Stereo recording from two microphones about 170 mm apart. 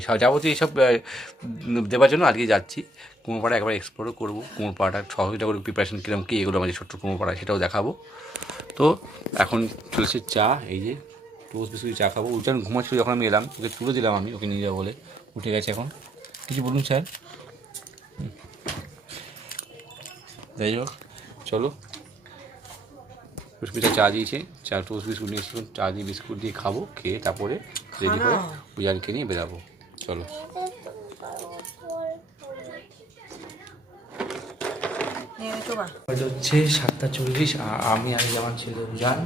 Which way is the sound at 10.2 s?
35° right (ahead or behind).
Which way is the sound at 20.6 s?
35° right (ahead or behind).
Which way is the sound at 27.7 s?
55° left (ahead or behind).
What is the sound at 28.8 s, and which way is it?
Speech, 20° right (ahead or behind).